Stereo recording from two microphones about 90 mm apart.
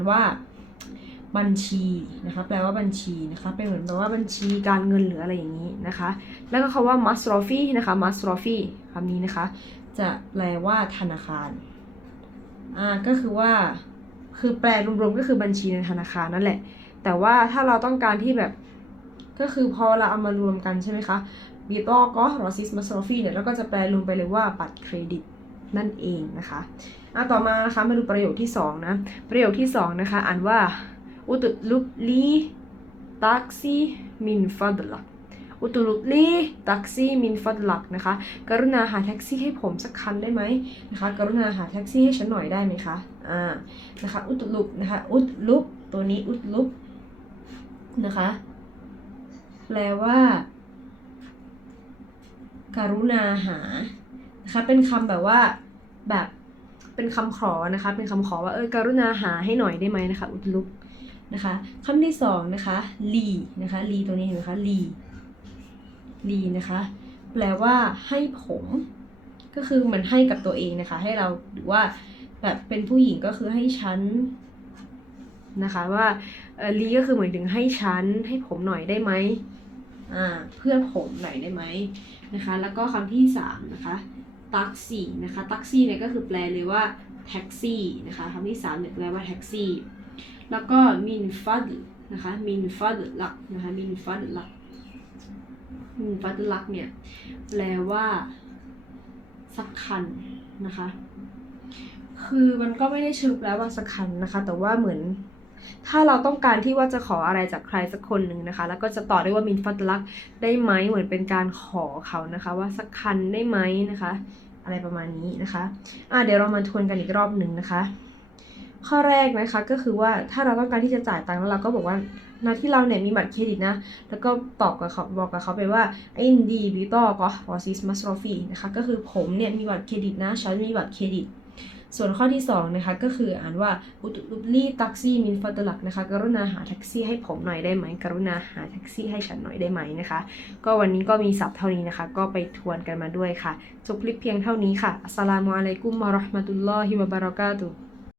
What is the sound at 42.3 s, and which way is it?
A woman's voice, 45° right (ahead or behind).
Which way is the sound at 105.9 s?
40° right (ahead or behind).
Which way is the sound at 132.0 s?
65° right (ahead or behind).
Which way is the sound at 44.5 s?
65° right (ahead or behind).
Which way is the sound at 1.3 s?
90° right.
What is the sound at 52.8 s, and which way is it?
A woman's voice, 90° right.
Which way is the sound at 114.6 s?
35° right (ahead or behind).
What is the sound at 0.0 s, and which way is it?
Speech, 85° right.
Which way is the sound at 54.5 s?
75° right (ahead or behind).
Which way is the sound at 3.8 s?
50° right (ahead or behind).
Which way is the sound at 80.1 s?
50° right (ahead or behind).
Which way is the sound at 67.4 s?
55° right (ahead or behind).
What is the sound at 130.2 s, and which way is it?
Speech, 60° right (ahead or behind).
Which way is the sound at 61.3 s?
65° right (ahead or behind).